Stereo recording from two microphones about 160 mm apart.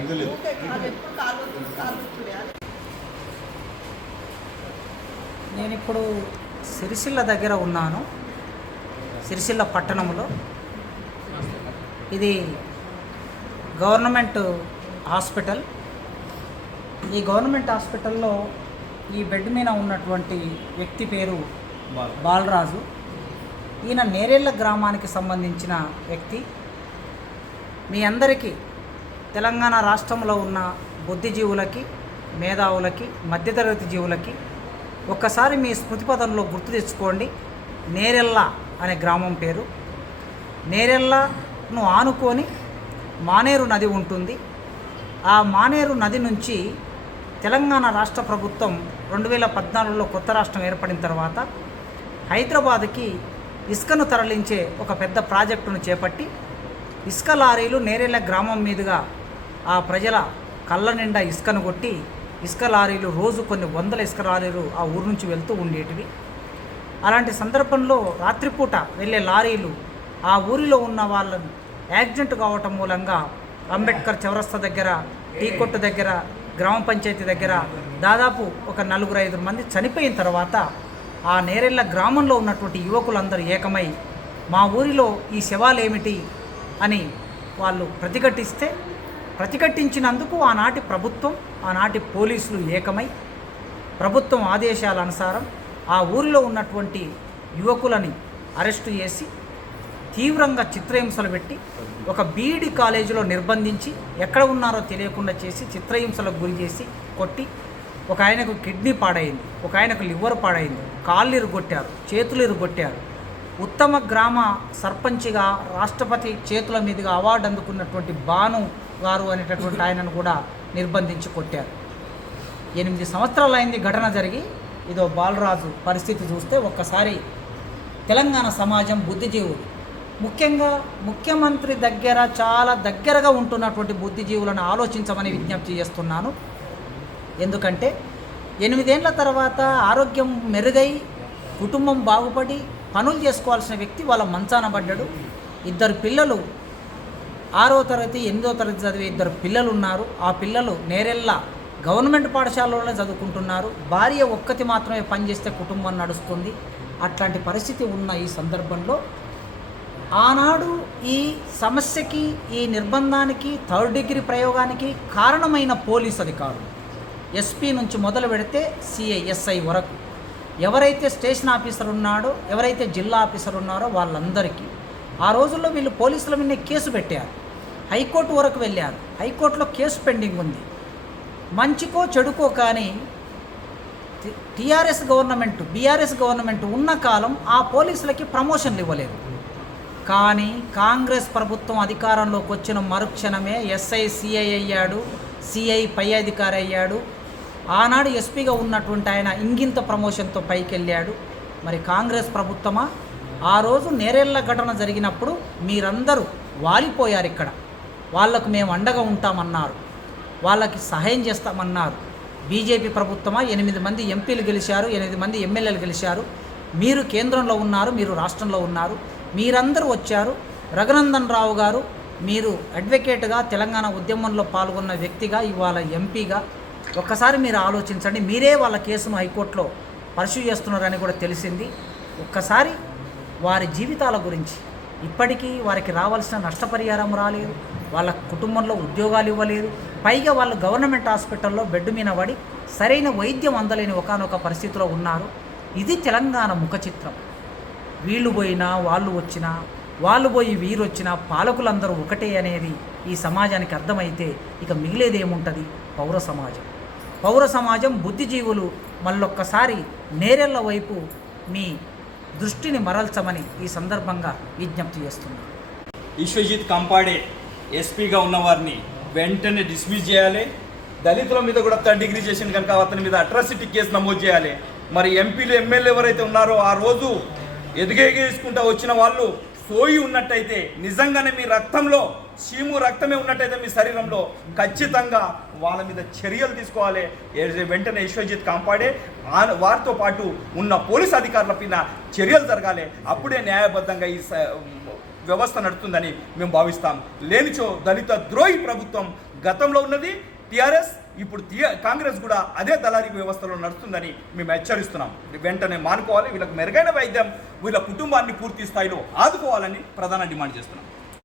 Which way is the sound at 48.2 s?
5° left (ahead or behind).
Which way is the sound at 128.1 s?
35° left (ahead or behind).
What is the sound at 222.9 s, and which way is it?
Speech, centre (ahead or behind).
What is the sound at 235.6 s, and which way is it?
Speech, 5° left (ahead or behind).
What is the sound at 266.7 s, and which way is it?
A man's voice, 15° right (ahead or behind).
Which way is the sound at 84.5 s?
5° left (ahead or behind).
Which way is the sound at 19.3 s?
20° left (ahead or behind).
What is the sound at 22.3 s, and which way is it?
Speech, 15° left (ahead or behind).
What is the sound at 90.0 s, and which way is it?
A woman's voice, 5° left (ahead or behind).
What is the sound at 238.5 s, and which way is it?
Speech, 5° left (ahead or behind).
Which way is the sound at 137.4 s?
Centre (ahead or behind).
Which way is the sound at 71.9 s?
5° left (ahead or behind).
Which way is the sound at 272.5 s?
10° right (ahead or behind).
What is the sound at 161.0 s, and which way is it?
A woman's voice, 10° left (ahead or behind).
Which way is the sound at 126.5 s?
35° left (ahead or behind).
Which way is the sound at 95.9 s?
5° left (ahead or behind).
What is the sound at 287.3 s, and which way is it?
A man's voice, 10° right (ahead or behind).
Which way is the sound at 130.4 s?
45° left (ahead or behind).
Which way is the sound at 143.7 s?
Centre (ahead or behind).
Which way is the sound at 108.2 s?
5° left (ahead or behind).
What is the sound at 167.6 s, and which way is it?
A woman's voice, 5° left (ahead or behind).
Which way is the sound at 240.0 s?
5° left (ahead or behind).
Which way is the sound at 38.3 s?
5° left (ahead or behind).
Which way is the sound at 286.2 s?
5° right (ahead or behind).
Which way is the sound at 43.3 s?
5° left (ahead or behind).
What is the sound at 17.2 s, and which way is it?
Speech, 15° left (ahead or behind).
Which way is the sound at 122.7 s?
5° left (ahead or behind).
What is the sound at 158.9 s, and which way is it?
Speech, 30° left (ahead or behind).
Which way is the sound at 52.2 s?
5° left (ahead or behind).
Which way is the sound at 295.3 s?
10° right (ahead or behind).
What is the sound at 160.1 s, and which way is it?
A woman's voice, 25° left (ahead or behind).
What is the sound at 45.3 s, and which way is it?
Speech, 5° left (ahead or behind).